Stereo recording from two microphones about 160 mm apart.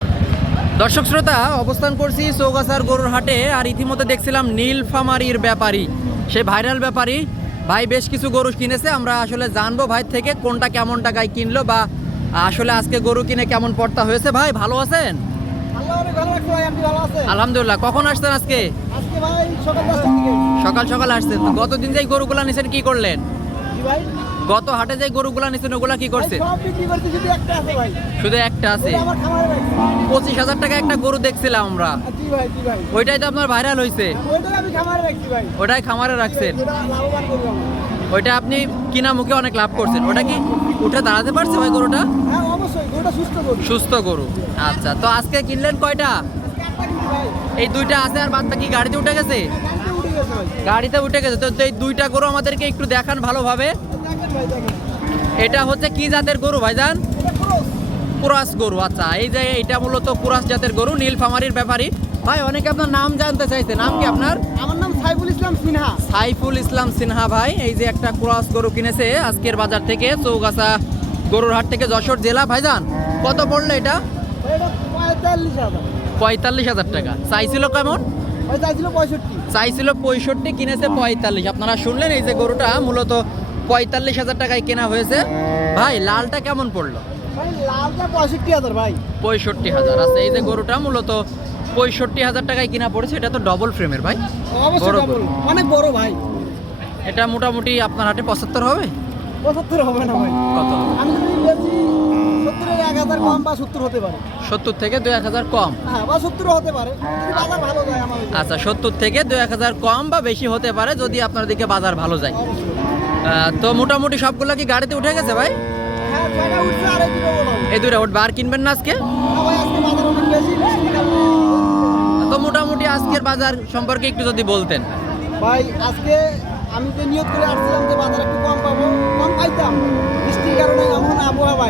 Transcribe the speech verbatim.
দর্শক শ্রোতা, অবস্থান করছি চৌগাছার গরুর হাটে। আর ইতিমধ্যে দেখছিলাম নীলফামারীর ব্যাপারী, সে ভাইরাল ব্যাপারী ভাই বেশ কিছু গরু কিনেছে। আমরা আসলে জানবো ভাই থেকে কোনটা কেমন টাকায় কিনলো বা আসলে আজকে গরু কিনে কেমন পড়তা হয়েছে। ভাই ভালো আছেন? আলহামদুলিল্লাহ। কখন আসছেন আজকে? সকাল সকাল আসছেন। গতদিন যে গরুগুলা নিছেন কি করলেন? গত হাটে যে গরুগুলা নিছেন ওগুলা কি করছে? শুধু একটা আছে। পঁচিশ হাজার টাকা একটা গরু দেখছিলাম আমরা, ওইটাই তো আপনার ভাইরাল হয়েছে। ওটাই খামারে রাখছেন, ওইটা আপনি কিনা মুখে অনেক লাভ করছেন। ওটা কি উঠে দাঁড়াতে পারছে ভাই গরুটা? সুস্থ গরু। আচ্ছা, তো আজকে কিনলেন কয়টা? এই দুইটা আছে, আর বাদ বাকি গাড়িতে উঠে গেছে? গাড়িতে উঠে গেছে। তো এই দুইটা গরু আমাদেরকে একটু দেখান ভালোভাবে। এটা হচ্ছে কি জাতের গরু ভাইজান? কুরাস গরু। আচ্ছা, এই যে এটা মূলত কুরাস জাতের গরু, নীলফামারীর ব্যাপারী। ভাই অনেকে আপনার নাম জানতে চাইছে, নাম কি আপনার? আমার নাম সাইফুল ইসলাম সিনহা। সাইফুল ইসলাম সিনহা ভাই এই যে একটা কুরাস গরু কিনেছে আজকের বাজার থেকে, চৌগাছা গরুর হাট থেকে, যশোর জেলা। ভাইজান কত পড়লো এটা? পঁয়তাল্লিশ হাজার টাকা। চাইছিল কেমন? চাইছিল পঁয়ষট্টি, কিনেছে পঁয়তাল্লিশ। আপনারা শুনলেন, এই যে গরুটা মূলত পঁয়তাল্লিশ হাজার টাকায় কেনা হয়েছে। ভাই লালটা কেমন পড়লো? পঁয়ষট্টি হাজার ভাই। পঁয়ষট্টি হাজার আছে। এই যে গরুটা মূলত পঁয়ষট্টি হাজার টাকায় কিনা পড়েছে। এটা তো ডবল ফ্রেমের ভাই, অনেক বড় ভাই। এটা মোটামুটি আপনার হাটে পঁচাত্তর হবে? পঁচাত্তর হবে না ভাই। কত? আমি যদি বলছি সত্তর এক হাজার কম বা সত্তর হতে পারে। সত্তর থেকে দুই এক হাজার কম, হ্যাঁ, বা সত্তর হতে পারে যদি বাজার ভালো যায় আমার। আচ্ছা, সত্তর থেকে দুই এক হাজার কম বা বেশি হতে পারে যদি আপনার দিকে বাজার ভালো যায়। তো মোটামুটি সবগুলা কি গাড়িতে উঠে গেছে ভাই? হ্যাঁ, ছয়টা উঠছে, আর এই দুটো উঠবে। এই দুটো উঠবে। আর কিনবেন না আজকে? না ভাই, আজকে বাজার অনেক বেশি। তো মোটামুটি আজকের বাজার সম্পর্কে একটু যদি বলতেন ভাই। আজকে আমি যে নিয়ত করে আসছিলাম যে বাজার একটু কম পাবো, কম পাইতাম, বৃষ্টির কারণে এমন আবহাওয়া ভাই।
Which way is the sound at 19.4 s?
30° left (ahead or behind).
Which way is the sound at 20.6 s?
10° left (ahead or behind).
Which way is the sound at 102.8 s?
40° left (ahead or behind).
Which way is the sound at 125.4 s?
40° left (ahead or behind).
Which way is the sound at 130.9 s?
45° left (ahead or behind).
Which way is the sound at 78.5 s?
25° left (ahead or behind).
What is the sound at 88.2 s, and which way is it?
Speech, 40° left (ahead or behind).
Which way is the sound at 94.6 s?
90° left.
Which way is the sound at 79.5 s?
10° left (ahead or behind).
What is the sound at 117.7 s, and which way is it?
Speech, 10° left (ahead or behind).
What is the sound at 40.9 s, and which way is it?
Speech, 10° left (ahead or behind).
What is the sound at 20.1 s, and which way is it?
Speech, 5° right (ahead or behind).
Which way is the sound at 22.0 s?
5° left (ahead or behind).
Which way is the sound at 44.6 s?
10° left (ahead or behind).